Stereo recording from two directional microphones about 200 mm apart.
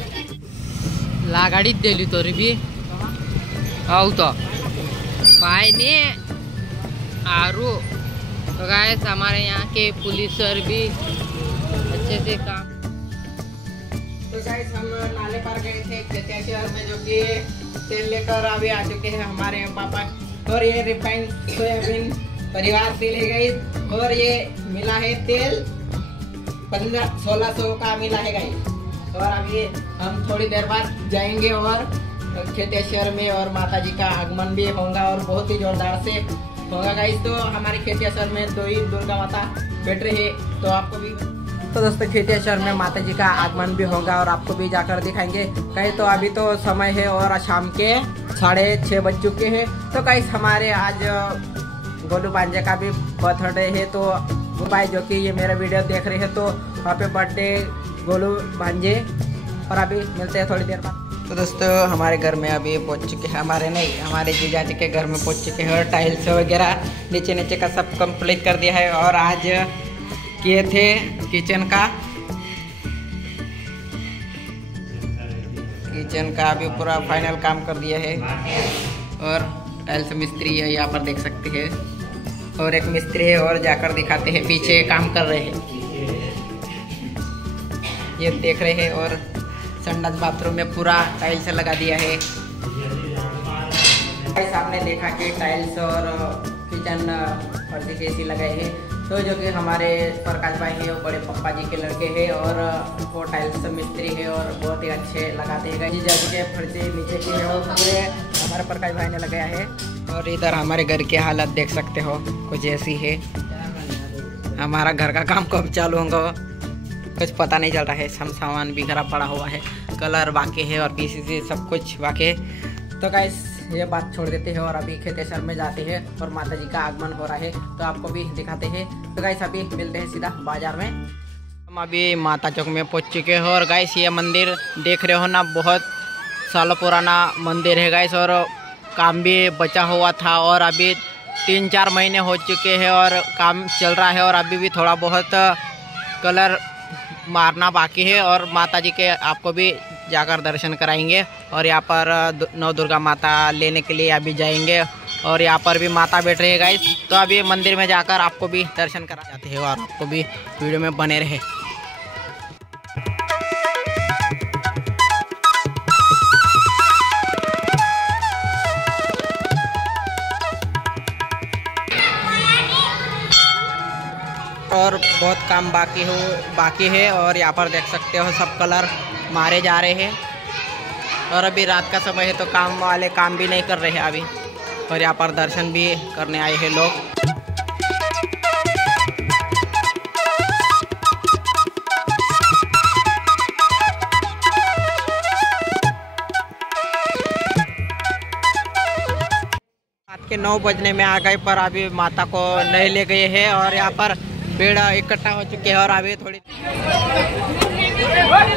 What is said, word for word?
लागाडीत दिली तरी बी आउ तो पायने आरू। तो गाइस हमारे यहाँ के पुलिस सर भी अच्छे से काम। तो गाइस हम नाले पर गए थे चेतिया शहर में, जो कि तेल लेकर अभी आ चुके हैं हमारे पापा। और ये रिफाइंड सोयाबीन परिवार से ले गई और ये मिला है तेल पंद्रह सोलह सौ का मिला है गाइस। और अभी हम थोड़ी देर बाद जाएंगे और चेतिया शहर में और माता जी का आगमन भी होगा और बहुत ही जोरदार से होगा गाइस। तो हमारे चेतिया शहर में दो ही दुर्गा माता बैठ रही है, तो आपको भी तो दोस्तों चेतिया शहर में माता जी का आगमन भी होगा और आपको भी जाकर दिखाएंगे कहीं। तो अभी तो समय है और शाम के साढ़े छः बज चुके हैं। तो गाइस हमारे आज गोलू पांजे का भी बर्थडे है। तो भाई जो कि ये मेरा वीडियो देख रहे हैं तो हैप्पी बर्थडे गोलू भांजे। और अभी मिलते हैं थोड़ी देर बाद। तो दोस्तों हमारे घर में अभी पहुंच चुके हैं, हमारे नहीं हमारे जीजा जी के घर में पहुंच चुके हैं और टाइल्स वगैरह नीचे नीचे का सब कंप्लीट कर दिया है। और आज किए थे किचन का किचन का अभी पूरा फाइनल काम कर दिया है। और टाइल्स मिस्त्री है यहाँ पर देख सकते हैं, और एक मिस्त्री है और जाकर दिखाते हैं पीछे काम कर रहे हैं, ये देख रहे हैं। और संडास बाथरूम में पूरा टाइल्स लगा दिया है। आपने देखा कि टाइल्स और किचन फर्जी कैसी लगाई है। तो जो कि हमारे प्रकाश भाई है वो बड़े पप्पा जी के लड़के हैं और वो टाइल्स मिस्त्री है और बहुत ही अच्छे लगाते हैं। जीजा जी के फर्जी नीचे की है और पूरे हमारे प्रकाश भाई ने लगाया है। और इधर हमारे घर की हालत देख सकते हो कुछ ऐसी है। हमारा घर का काम कब चालू होगा कुछ पता नहीं चल रहा है। सब सामान बिखरा पड़ा हुआ है, कलर बाकी है और पीसीसी सब कुछ बाकी है। तो गाइस ये बात छोड़ देते हैं और अभी चेतिया शहर में जाते हैं और माता जी का आगमन हो रहा है, तो आपको भी दिखाते हैं। तो गाइस अभी मिलते हैं सीधा बाजार में। हम अभी माता चौक में पहुंच चुके हैं। और गाइस ये मंदिर देख रहे हो ना, बहुत सालों पुराना मंदिर है गाइस। और काम भी बचा हुआ था और अभी तीन चार महीने हो चुके हैं और काम चल रहा है। और अभी भी थोड़ा बहुत कलर मारना बाकी है। और माता जी के आपको भी जाकर दर्शन कराएंगे। और यहाँ पर नौ दुर्गा माता लेने के लिए अभी जाएंगे और यहाँ पर भी माता बैठ रही है गाइस। तो अभी मंदिर में जाकर आपको भी दर्शन करा जाते हैं और आपको भी वीडियो में बने रहे। और बहुत काम बाकी हो बाकी है और यहाँ पर देख सकते हो सब कलर मारे जा रहे हैं। और अभी रात का समय है तो काम वाले काम भी नहीं कर रहे हैं अभी। और यहाँ पर दर्शन भी करने आए हैं लोग। रात के नौ बजने में आ गए पर अभी माता को नहीं ले गए हैं और यहाँ पर भीड़ इकट्ठा हो चुके हैं। और अभी थोड़ी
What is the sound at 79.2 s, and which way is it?
Speech, centre (ahead or behind).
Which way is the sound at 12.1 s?
5° left (ahead or behind).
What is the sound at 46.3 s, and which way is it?
Speech, 15° left (ahead or behind).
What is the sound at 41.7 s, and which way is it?
A woman's voice, 10° left (ahead or behind).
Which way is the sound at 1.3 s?
25° left (ahead or behind).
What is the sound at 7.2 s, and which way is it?
Speech, centre (ahead or behind).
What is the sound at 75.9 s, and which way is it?
Speech, centre (ahead or behind).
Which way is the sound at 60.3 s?
5° left (ahead or behind).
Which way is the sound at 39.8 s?
15° left (ahead or behind).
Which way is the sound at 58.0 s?
Centre (ahead or behind).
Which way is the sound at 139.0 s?
5° left (ahead or behind).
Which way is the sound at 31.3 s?
15° left (ahead or behind).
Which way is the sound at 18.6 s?
5° left (ahead or behind).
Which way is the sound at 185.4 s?
10° right (ahead or behind).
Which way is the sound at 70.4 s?
5° left (ahead or behind).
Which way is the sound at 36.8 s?
15° left (ahead or behind).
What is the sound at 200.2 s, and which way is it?
Speech, 10° right (ahead or behind).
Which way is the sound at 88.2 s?
5° left (ahead or behind).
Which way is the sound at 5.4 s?
5° right (ahead or behind).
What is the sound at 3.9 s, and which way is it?
Speech, 5° right (ahead or behind).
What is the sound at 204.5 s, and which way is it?
Speech, 10° right (ahead or behind).